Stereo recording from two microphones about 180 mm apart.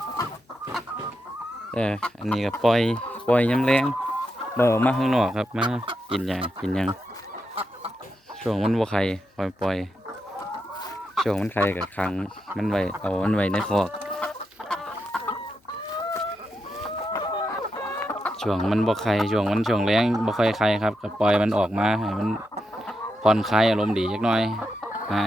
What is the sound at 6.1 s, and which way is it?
Speech, centre (ahead or behind).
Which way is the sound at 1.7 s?
5° left (ahead or behind).